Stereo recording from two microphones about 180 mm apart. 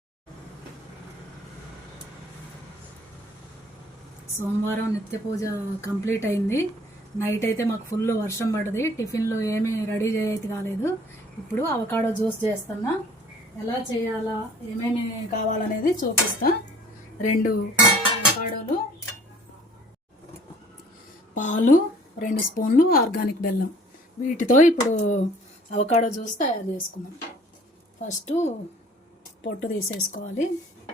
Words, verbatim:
సోమవారం నిత్య పూజ కంప్లీట్ అయింది. నైట్ అయితే మాకు ఫుల్ వర్షం పడ్డది. టిఫిన్లో ఏమీ రెడీ చేయైతే కాలేదు. ఇప్పుడు అవకాడో జ్యూస్ చేస్తున్నా. ఎలా చేయాలా, ఏమేమి కావాలనేది చూపిస్తా. రెండు అవకాడోలు, పాలు, రెండు స్పూన్లు ఆర్గానిక్ బెల్లం, వీటితో ఇప్పుడు అవకాడో జ్యూస్ తయారు చేసుకున్నాం. ఫస్ట్ పొట్టు తీసేసుకోవాలి.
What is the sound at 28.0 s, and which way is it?
A woman's voice, 40° left (ahead or behind).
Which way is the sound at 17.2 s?
40° left (ahead or behind).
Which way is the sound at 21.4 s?
45° left (ahead or behind).